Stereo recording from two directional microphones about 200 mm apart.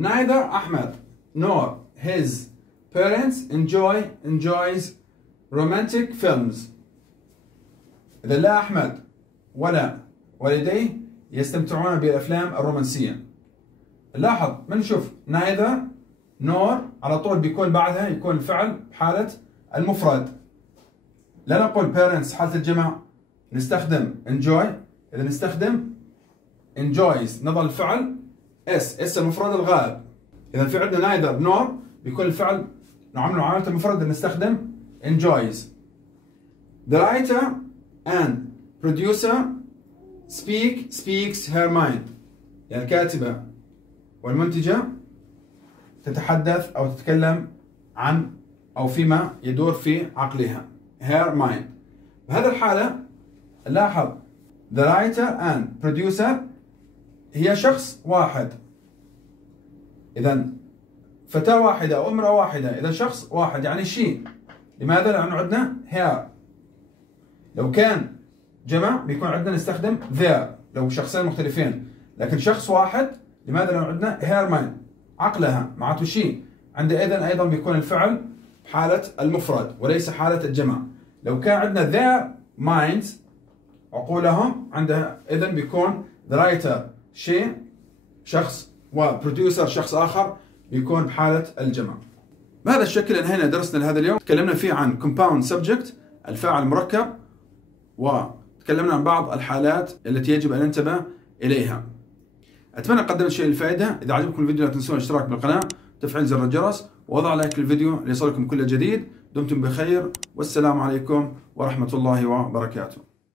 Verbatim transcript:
Neither Ahmed nor his parents enjoy enjoys romantic films. إذا لا أحمد ولا والديه يستمتعون بالأفلام الرومانسية. لاحظ من نشوف neither nor على طول بيكون بعدها يكون الفعل بحالة المفرد. لا نقول parents حالة الجمع نستخدم enjoy. إذا نستخدم enjoys نضع الفعل اس اس المفرد الغائب. إذا في عندنا neither nor بيكون الفعل نعمله عاملة المفرد نستخدم enjoys. The writer and producer speak speaks her mind. يعني الكاتبة والمنتجة تتحدث أو تتكلم عن أو فيما يدور في عقلها. her mind. بهذه الحالة لاحظ the writer and producer هي شخص واحد. إذا فتاة واحدة أو امرأة واحدة. إذا شخص واحد يعني شيء. لماذا؟ لأنه عندنا her. لو كان جمع بيكون عندنا نستخدم their لو شخصين مختلفين. لكن شخص واحد لماذا؟ لأنه عندنا her mind عقلها معناته شيء. عندئذ أيضا بيكون الفعل بحالة المفرد وليس حالة الجمع. لو كان عندنا their minds عقولهم عندها إذن بيكون the writer شيء شخص وبروديوسر شخص آخر بيكون بحالة الجمع. بهذا الشكل انهينا درسنا لهذا اليوم. تكلمنا فيه عن compound subject الفاعل المركب وتكلمنا عن بعض الحالات التي يجب أن ننتبه إليها. أتمنى قدمت شيء للفائدة. إذا عجبكم الفيديو لا تنسون الاشتراك بالقناة وتفعيل زر الجرس ووضع لايك للفيديو ليصلكم كل جديد. دمتم بخير والسلام عليكم ورحمة الله وبركاته.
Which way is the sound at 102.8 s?
Centre (ahead or behind).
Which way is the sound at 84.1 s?
15° left (ahead or behind).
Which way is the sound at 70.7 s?
20° left (ahead or behind).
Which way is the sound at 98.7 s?
Centre (ahead or behind).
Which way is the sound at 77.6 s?
20° left (ahead or behind).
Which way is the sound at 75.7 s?
25° left (ahead or behind).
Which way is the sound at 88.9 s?
25° left (ahead or behind).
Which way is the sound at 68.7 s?
10° left (ahead or behind).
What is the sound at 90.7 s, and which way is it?
Speech, 25° left (ahead or behind).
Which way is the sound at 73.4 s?
15° left (ahead or behind).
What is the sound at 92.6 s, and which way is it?
Speech, centre (ahead or behind).